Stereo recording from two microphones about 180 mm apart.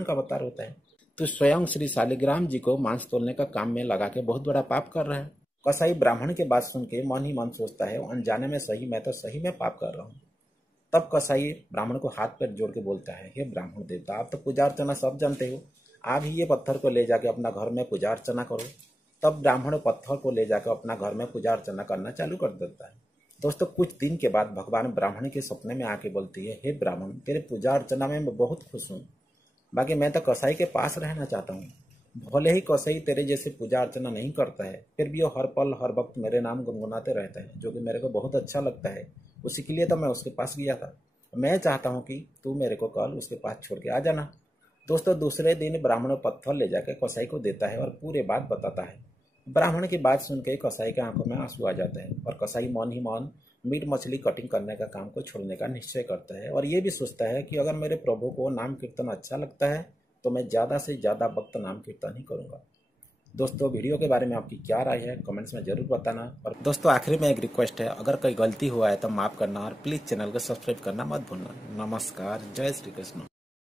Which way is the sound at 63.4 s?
15° left (ahead or behind).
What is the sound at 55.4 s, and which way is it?
Speech, 15° left (ahead or behind).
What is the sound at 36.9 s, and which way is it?
Speech, 15° left (ahead or behind).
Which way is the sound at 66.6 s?
Centre (ahead or behind).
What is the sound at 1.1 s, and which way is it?
Speech, 10° left (ahead or behind).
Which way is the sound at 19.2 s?
15° left (ahead or behind).